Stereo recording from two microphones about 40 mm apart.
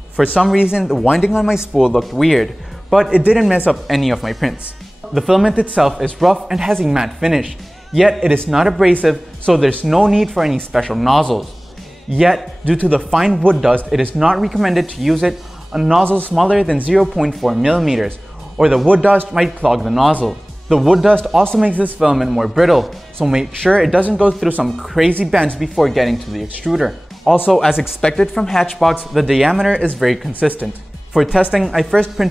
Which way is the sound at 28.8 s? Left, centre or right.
Centre.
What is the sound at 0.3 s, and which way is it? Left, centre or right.
Speech, centre.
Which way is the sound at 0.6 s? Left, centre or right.
Right.